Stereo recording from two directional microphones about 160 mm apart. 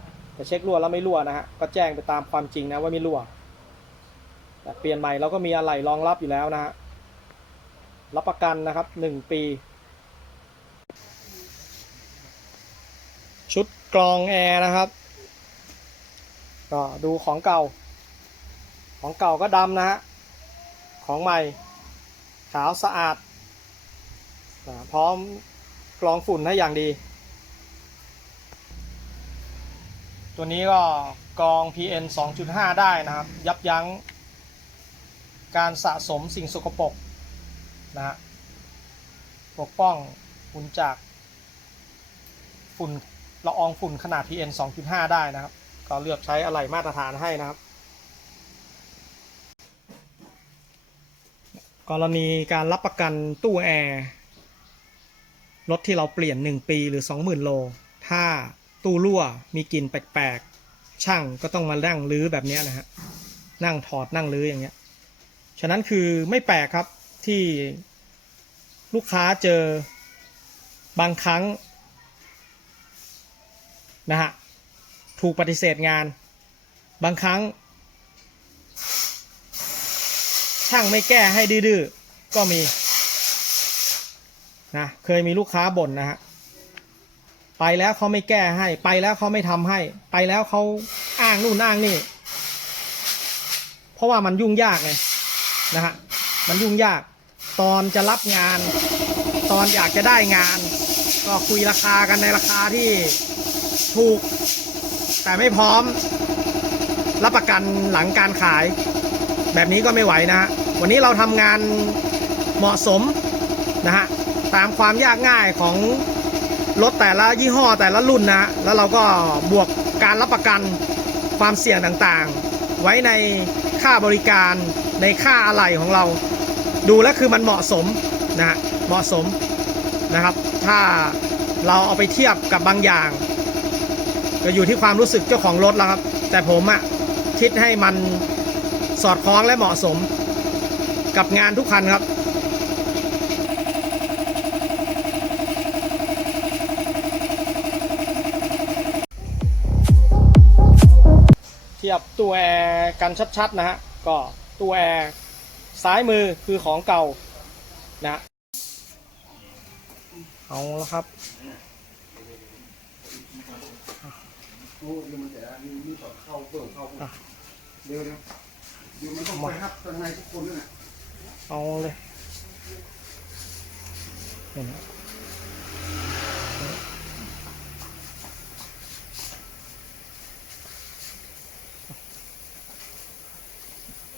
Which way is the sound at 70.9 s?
15° right (ahead or behind).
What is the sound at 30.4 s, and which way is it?
Speech, 10° right (ahead or behind).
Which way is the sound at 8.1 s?
20° right (ahead or behind).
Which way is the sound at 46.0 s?
10° right (ahead or behind).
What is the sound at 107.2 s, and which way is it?
Speech, 20° right (ahead or behind).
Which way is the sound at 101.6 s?
20° right (ahead or behind).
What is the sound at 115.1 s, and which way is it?
Speech, 20° right (ahead or behind).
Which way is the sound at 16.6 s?
15° right (ahead or behind).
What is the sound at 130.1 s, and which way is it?
Speech, 20° right (ahead or behind).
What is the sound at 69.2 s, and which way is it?
Speech, 15° right (ahead or behind).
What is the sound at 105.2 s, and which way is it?
Speech, 20° right (ahead or behind).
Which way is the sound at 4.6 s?
20° right (ahead or behind).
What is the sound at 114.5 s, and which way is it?
Speech, 20° right (ahead or behind).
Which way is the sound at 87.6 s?
20° right (ahead or behind).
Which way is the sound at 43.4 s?
15° right (ahead or behind).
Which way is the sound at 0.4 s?
20° right (ahead or behind).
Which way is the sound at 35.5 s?
10° right (ahead or behind).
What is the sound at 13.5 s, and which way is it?
A man's voice, 20° right (ahead or behind).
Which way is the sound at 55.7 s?
25° right (ahead or behind).